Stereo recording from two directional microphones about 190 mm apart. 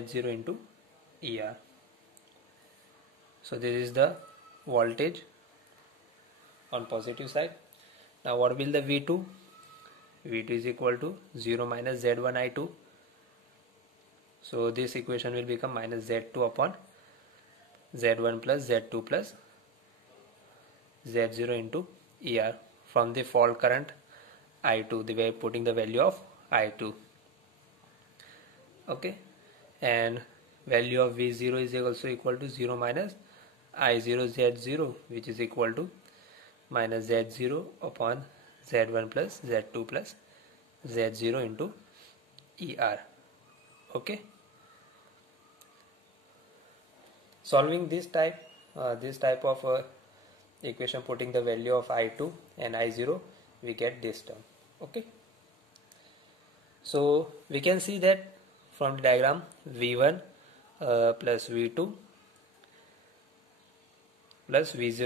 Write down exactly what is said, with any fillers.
zero into E R. So this is the voltage on positive side. Now what will the V two? V two is equal to zero minus Z one I two. So this equation will become minus Z two upon Z one plus Z two plus Z zero into E R. From the fault current I two, we are putting the value of I two. Okay, and value of V zero is also equal to zero minus I zero Z zero, which is equal to minus Z zero upon Z one plus Z two plus Z zero into E R. Okay, solving this type uh, this type of uh, equation, putting the value of I two and I zero, we get this term. Okay, so we can see that from the diagram, V one uh, plus V two plus V zero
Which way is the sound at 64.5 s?
40° right (ahead or behind).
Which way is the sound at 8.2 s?
40° right (ahead or behind).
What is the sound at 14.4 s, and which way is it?
Speech, 55° right (ahead or behind).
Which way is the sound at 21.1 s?
55° right (ahead or behind).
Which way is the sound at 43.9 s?
50° right (ahead or behind).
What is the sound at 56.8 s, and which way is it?
Speech, 25° right (ahead or behind).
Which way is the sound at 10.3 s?
55° right (ahead or behind).